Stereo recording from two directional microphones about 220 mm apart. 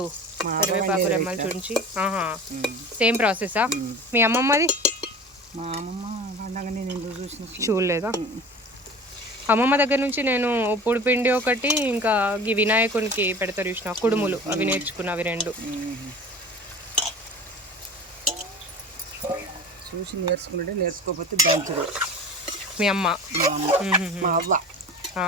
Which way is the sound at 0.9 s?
5° right (ahead or behind).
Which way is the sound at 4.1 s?
10° right (ahead or behind).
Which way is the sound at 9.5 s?
10° right (ahead or behind).